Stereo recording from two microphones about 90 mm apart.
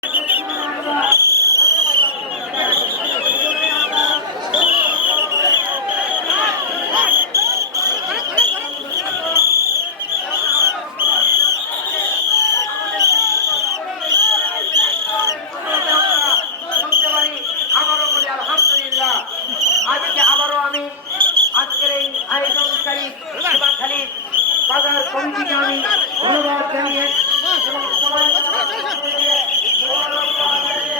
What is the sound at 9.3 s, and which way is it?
Basketball bounce, 30° right (ahead or behind).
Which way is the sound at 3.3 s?
15° right (ahead or behind).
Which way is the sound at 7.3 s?
35° right (ahead or behind).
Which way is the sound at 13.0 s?
40° right (ahead or behind).